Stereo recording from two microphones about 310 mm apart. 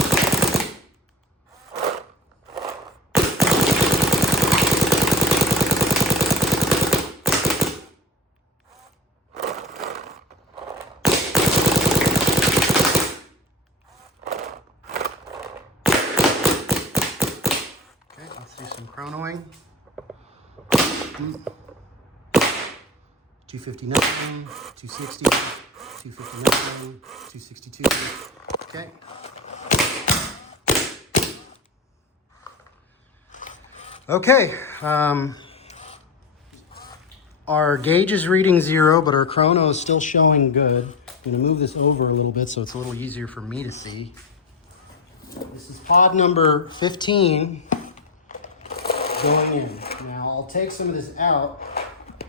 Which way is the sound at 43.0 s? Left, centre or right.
Centre.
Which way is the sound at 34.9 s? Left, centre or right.
Centre.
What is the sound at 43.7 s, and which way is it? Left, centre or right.
Speech, centre.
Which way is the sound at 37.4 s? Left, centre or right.
Centre.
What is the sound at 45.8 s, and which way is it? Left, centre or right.
Speech, left.